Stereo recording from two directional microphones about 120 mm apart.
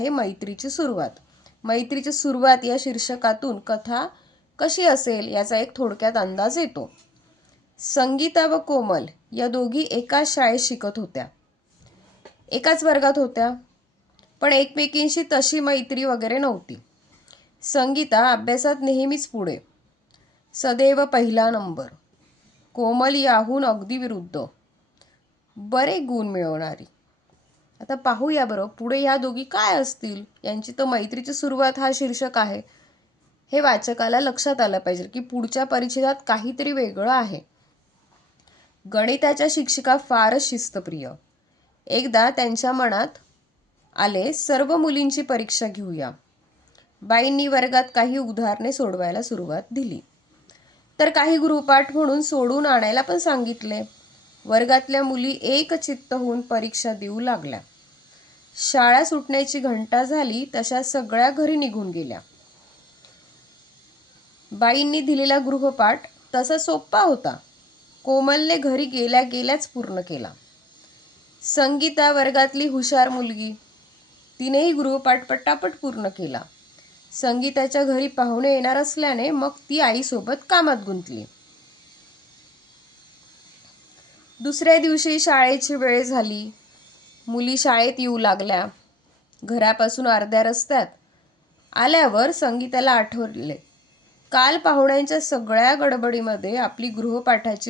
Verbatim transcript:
आहे मैत्रीची सुरुवात. मैत्रीची सुरुवात या शीर्षकातून कथा कशी असेल याचा एक थोडक्यात अंदाज येतो. संगीता व कोमल या दोघी एकाच शाळेत शिकत होत्या, एकाच वर्गात होत्या, पण एकमेकींशी तशी मैत्री वगैरे नव्हती. संगीता अभ्यासात नेहमीच पुढे, सदैव पहिला नंबर. कोमल याहून अगदी विरुद्ध, बरे गुण मिळवणारी. आता पाहूया बरं पुढे ह्या दोघी काय असतील. यांची तर मैत्रीची सुरुवात हा शीर्षक आहे. हे वाचकाला लक्षात आलं पाहिजे की पुढच्या परिच्छेदात काहीतरी वेगळं आहे. गणिताच्या शिक्षिका फारच शिस्तप्रिय. एकदा त्यांच्या मनात आले सर्व मुलींची परीक्षा घेऊया. बाईंनी वर्गात काही उदाहरणे सोडवायला सुरुवात दिली, तर काही गृहपाठ म्हणून सोडून आणायला पण सांगितले. वर्गातल्या मुली एकचित्त होऊन परीक्षा देऊ लागल्या. शाळा सुटण्याची घंटा झाली तशा सगळ्या घरी निघून गेल्या. बाईंनी दिलेला गृहपाठ तसा सोपा होता. कोमलने घरी गेल्या गेल्याच पूर्ण केला. संगीता वर्गातली हुशार मुलगी, तिनेही गृहपाठ पटापट पूर्ण केला. संगीताच्या घरी पाहुणे येणार असल्याने मग ती आईसोबत कामात गुंतली. दुसऱ्या दिवशी शाळेची वेळ झाली. मुली शाळेत येऊ लागल्या. घरापासून अर्ध्या रस्त्यात आल्यावर संगीताला आठवले काल पाहुण्यांच्या सगळ्या गडबडीमध्ये आपली गृहपाठाची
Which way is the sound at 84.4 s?
35° left (ahead or behind).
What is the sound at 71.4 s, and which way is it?
A woman's voice, 35° left (ahead or behind).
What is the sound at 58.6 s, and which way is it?
A woman's voice, 35° left (ahead or behind).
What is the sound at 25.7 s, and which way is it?
A woman's voice, 35° left (ahead or behind).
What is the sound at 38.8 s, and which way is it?
A woman's voice, 35° left (ahead or behind).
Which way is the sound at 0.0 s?
35° left (ahead or behind).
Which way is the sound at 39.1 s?
30° left (ahead or behind).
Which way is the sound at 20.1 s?
35° left (ahead or behind).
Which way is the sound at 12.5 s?
35° left (ahead or behind).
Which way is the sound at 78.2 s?
35° left (ahead or behind).